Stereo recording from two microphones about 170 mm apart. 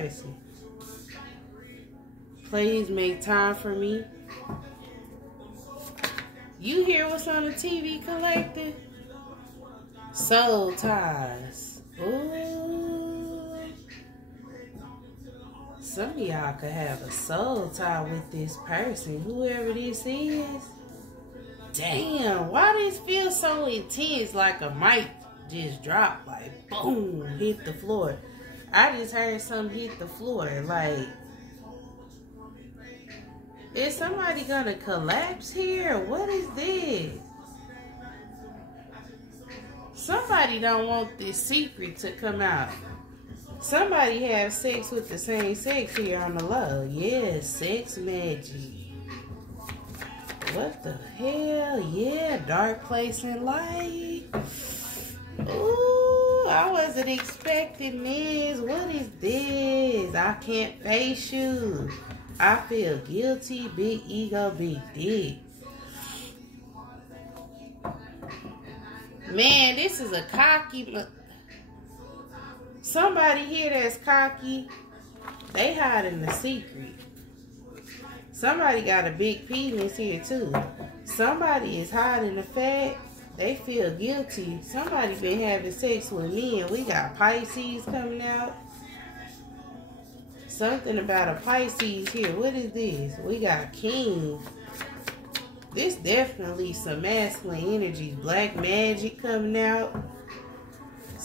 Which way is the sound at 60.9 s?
25° right (ahead or behind).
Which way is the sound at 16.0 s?
25° right (ahead or behind).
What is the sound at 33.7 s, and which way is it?
A woman's voice, 20° right (ahead or behind).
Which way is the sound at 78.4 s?
25° right (ahead or behind).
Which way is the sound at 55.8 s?
35° right (ahead or behind).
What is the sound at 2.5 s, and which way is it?
Speech, 30° right (ahead or behind).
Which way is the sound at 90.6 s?
30° right (ahead or behind).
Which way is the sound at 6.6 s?
30° right (ahead or behind).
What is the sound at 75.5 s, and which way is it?
Speech, 25° right (ahead or behind).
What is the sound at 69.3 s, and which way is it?
Speech, 30° right (ahead or behind).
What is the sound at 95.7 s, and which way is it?
Speech, 25° right (ahead or behind).